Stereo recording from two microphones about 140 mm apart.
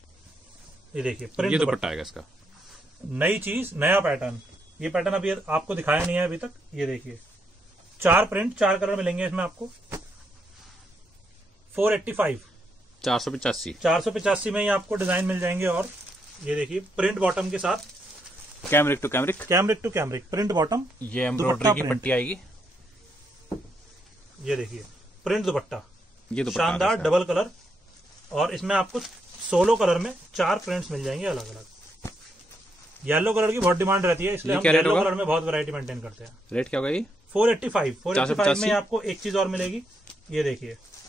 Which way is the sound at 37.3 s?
10° right (ahead or behind).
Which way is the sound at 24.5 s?
5° right (ahead or behind).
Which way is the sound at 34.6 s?
5° left (ahead or behind).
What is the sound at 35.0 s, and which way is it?
A man's voice, 10° right (ahead or behind).